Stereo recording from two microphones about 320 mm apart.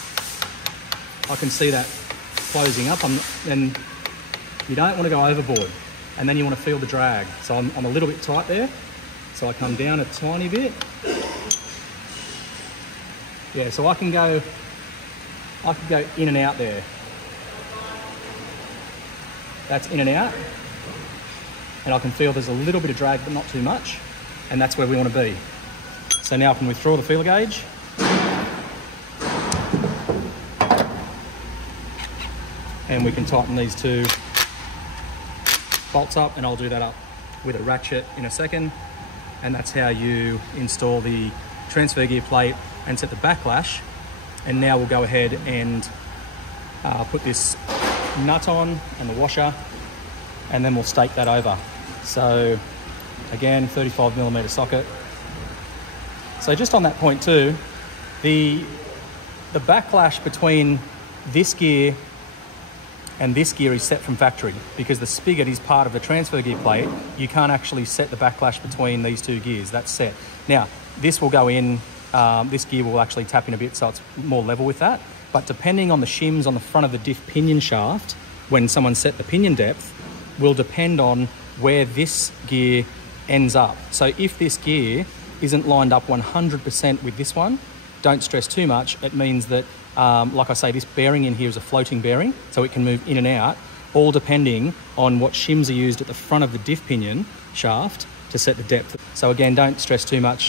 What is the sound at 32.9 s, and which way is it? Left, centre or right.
Speech, left.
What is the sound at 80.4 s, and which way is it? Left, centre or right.
Speech, left.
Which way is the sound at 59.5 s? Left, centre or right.
Left.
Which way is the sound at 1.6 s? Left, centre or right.
Left.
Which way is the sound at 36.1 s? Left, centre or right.
Left.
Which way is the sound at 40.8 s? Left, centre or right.
Left.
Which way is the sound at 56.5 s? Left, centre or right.
Left.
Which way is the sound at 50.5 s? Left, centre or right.
Left.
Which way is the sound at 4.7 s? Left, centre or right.
Left.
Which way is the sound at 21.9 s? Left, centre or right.
Left.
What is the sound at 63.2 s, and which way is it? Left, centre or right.
Speech, left.